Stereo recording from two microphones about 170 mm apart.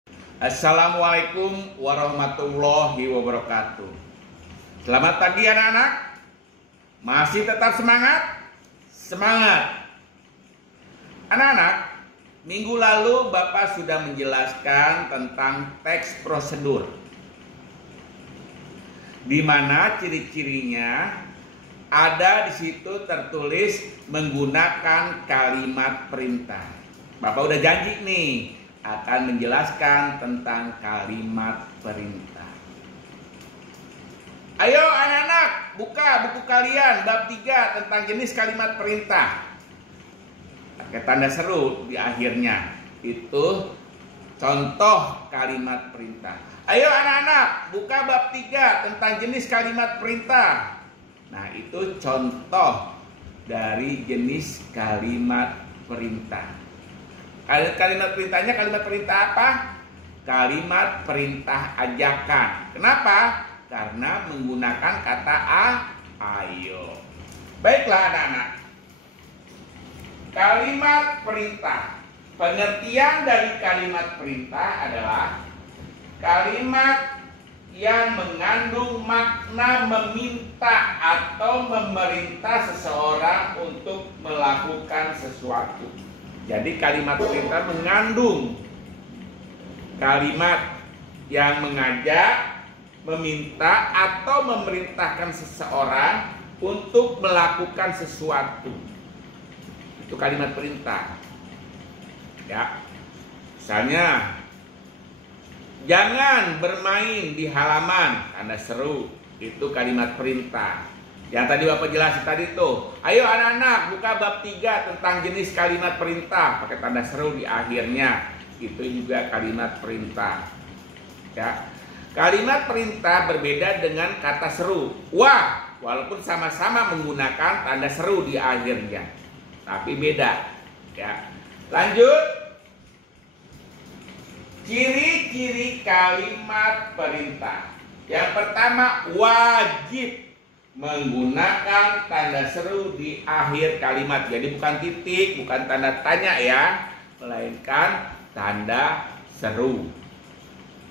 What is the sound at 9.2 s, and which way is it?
Speech, 15° right (ahead or behind).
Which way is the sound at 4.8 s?
15° right (ahead or behind).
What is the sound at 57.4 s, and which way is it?
A man's voice, 15° right (ahead or behind).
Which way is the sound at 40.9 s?
15° right (ahead or behind).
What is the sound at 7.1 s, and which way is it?
Speech, 20° right (ahead or behind).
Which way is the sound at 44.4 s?
20° right (ahead or behind).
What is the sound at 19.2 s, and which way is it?
Speech, 20° right (ahead or behind).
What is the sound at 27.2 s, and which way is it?
A man's voice, 15° right (ahead or behind).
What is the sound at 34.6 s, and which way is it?
A woman's voice, 20° right (ahead or behind).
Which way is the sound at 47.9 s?
20° right (ahead or behind).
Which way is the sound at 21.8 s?
20° right (ahead or behind).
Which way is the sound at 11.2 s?
15° right (ahead or behind).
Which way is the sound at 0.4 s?
20° right (ahead or behind).